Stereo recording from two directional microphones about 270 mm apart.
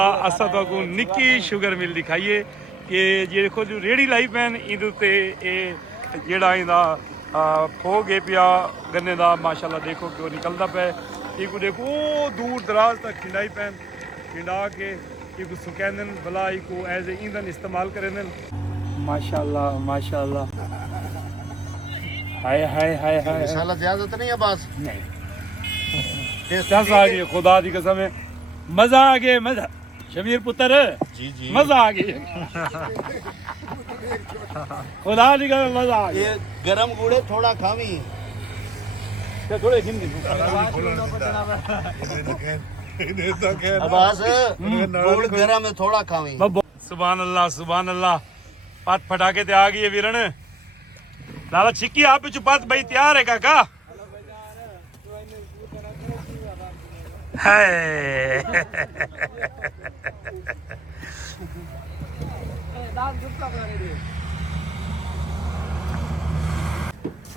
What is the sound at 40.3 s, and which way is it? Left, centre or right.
Speech, right.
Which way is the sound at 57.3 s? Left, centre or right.
Centre.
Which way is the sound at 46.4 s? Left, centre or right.
Centre.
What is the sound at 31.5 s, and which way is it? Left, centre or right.
Speech, centre.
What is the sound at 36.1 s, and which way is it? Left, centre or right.
Speech, centre.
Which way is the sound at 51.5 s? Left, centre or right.
Centre.